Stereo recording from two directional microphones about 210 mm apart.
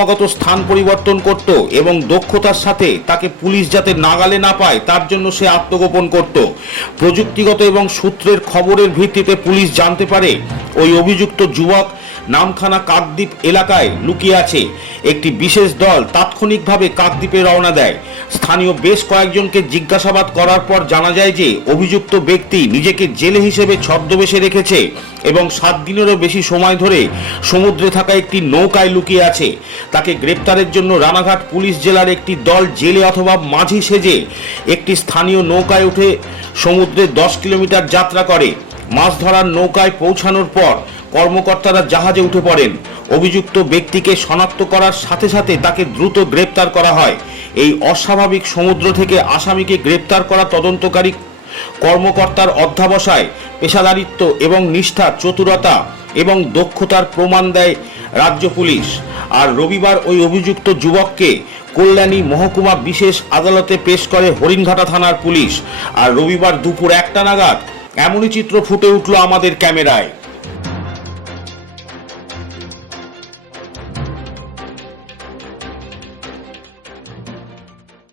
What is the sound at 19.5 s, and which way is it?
A man's voice, 35° left (ahead or behind).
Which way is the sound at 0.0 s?
35° left (ahead or behind).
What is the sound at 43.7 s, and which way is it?
Speech, 40° left (ahead or behind).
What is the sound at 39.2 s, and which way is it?
Speech, 35° left (ahead or behind).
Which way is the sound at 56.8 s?
35° left (ahead or behind).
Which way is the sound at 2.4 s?
35° left (ahead or behind).